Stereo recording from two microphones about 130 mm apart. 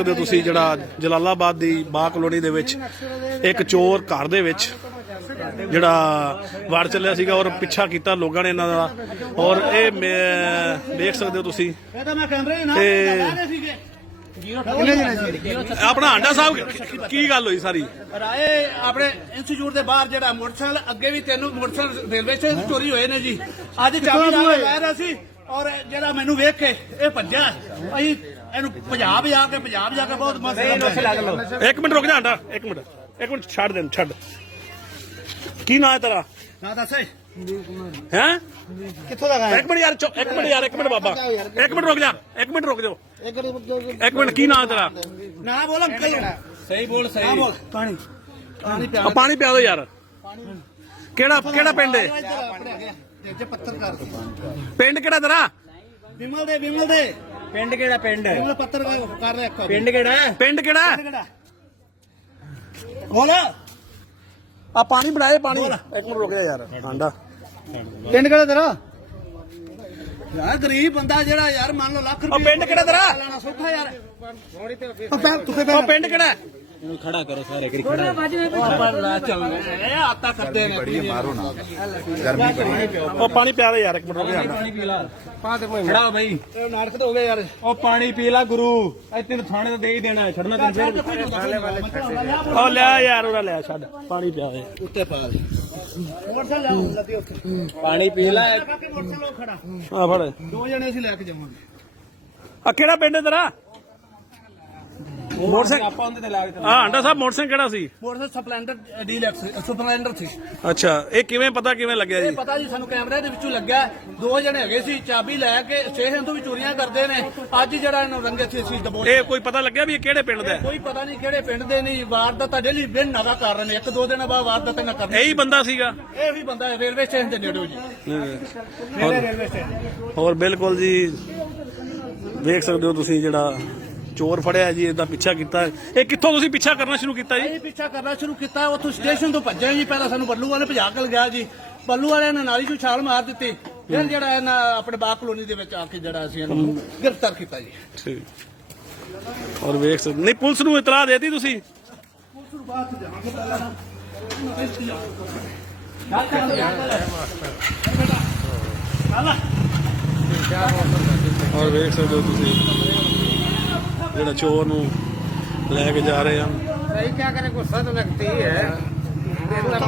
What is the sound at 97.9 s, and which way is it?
A man's voice, 40° left (ahead or behind).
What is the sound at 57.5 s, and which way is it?
Speech, 90° left.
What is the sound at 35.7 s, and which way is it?
Speech, 25° left (ahead or behind).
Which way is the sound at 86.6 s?
60° left (ahead or behind).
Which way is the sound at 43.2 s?
55° left (ahead or behind).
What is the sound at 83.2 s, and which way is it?
Speech, 40° left (ahead or behind).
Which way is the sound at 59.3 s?
90° left.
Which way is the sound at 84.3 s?
25° left (ahead or behind).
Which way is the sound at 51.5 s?
25° left (ahead or behind).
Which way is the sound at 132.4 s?
20° left (ahead or behind).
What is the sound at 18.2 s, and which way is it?
A man's voice, 15° left (ahead or behind).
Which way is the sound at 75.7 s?
25° left (ahead or behind).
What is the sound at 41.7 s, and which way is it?
A man's voice, 10° left (ahead or behind).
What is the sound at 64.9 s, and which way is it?
Speech, 25° left (ahead or behind).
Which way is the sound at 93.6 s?
35° left (ahead or behind).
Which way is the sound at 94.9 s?
90° left.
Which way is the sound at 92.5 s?
10° left (ahead or behind).